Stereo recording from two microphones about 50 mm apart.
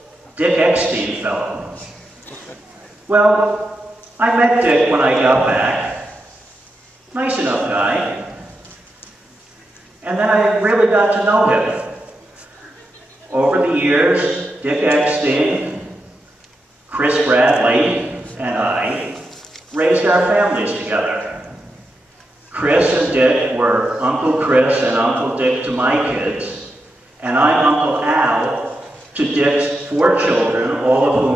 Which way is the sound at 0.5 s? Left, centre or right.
Right.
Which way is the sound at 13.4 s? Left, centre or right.
Right.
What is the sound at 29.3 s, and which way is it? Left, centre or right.
Speech, right.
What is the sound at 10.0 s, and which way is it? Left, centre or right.
A man's voice, right.